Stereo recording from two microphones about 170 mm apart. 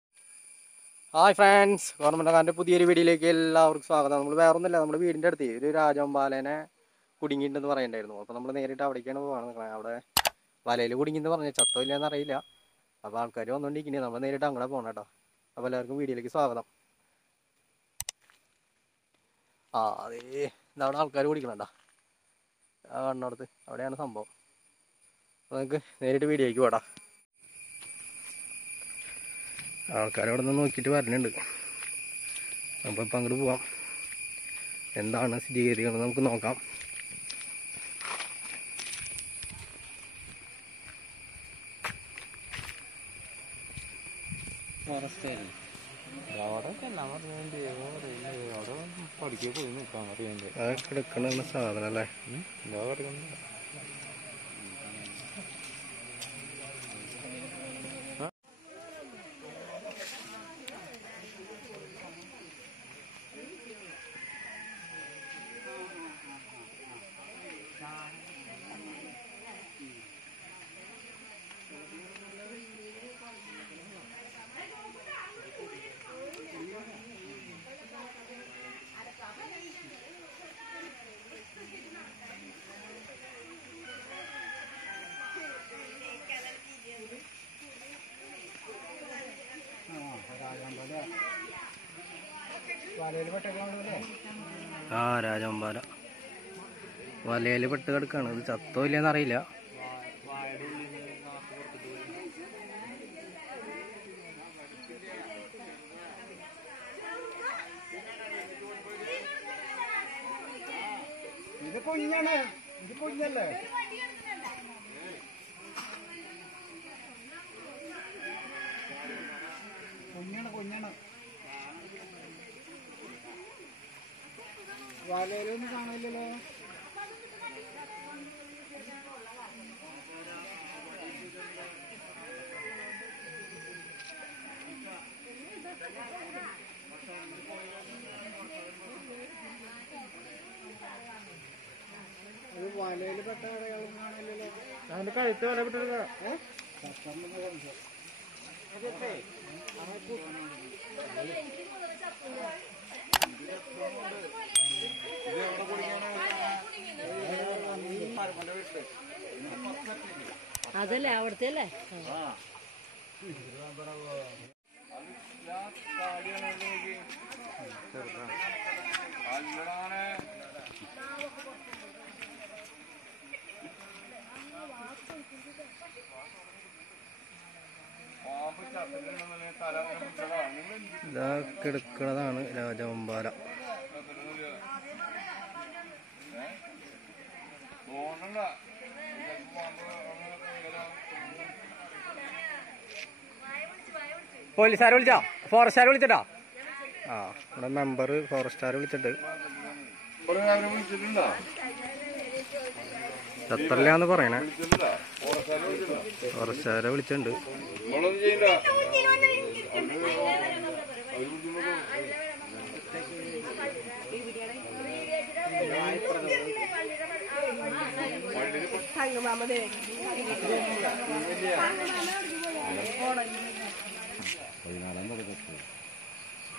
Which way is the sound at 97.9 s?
10° right (ahead or behind).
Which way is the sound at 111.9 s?
45° left (ahead or behind).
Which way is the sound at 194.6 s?
15° left (ahead or behind).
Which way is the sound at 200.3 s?
30° left (ahead or behind).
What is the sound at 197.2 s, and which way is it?
Speech, 5° right (ahead or behind).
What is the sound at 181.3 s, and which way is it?
Speech, centre (ahead or behind).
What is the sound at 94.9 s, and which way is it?
Speech, centre (ahead or behind).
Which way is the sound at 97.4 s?
Centre (ahead or behind).